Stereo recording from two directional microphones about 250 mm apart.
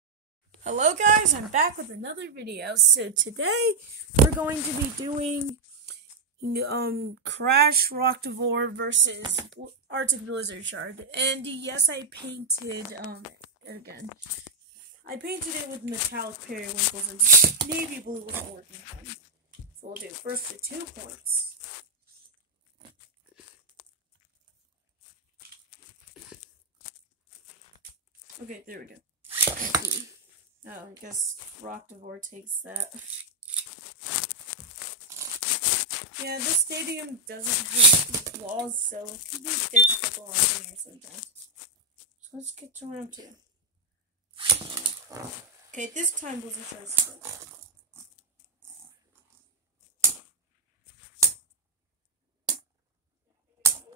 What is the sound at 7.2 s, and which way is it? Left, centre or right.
A woman's voice, right.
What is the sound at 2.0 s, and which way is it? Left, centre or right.
A woman's voice, right.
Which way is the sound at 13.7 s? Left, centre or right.
Right.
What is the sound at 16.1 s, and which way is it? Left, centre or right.
Speech, right.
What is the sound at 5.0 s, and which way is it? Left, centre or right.
Speech, centre.